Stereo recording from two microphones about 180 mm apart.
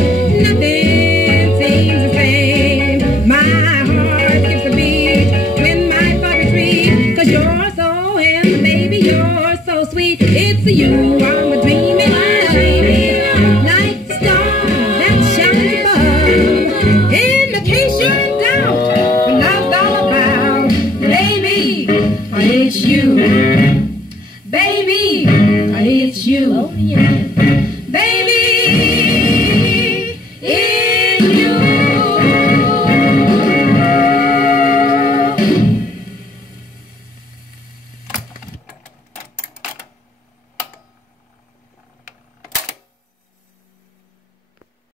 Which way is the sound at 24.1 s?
50° left (ahead or behind).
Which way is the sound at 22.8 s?
50° left (ahead or behind).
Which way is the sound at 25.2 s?
50° left (ahead or behind).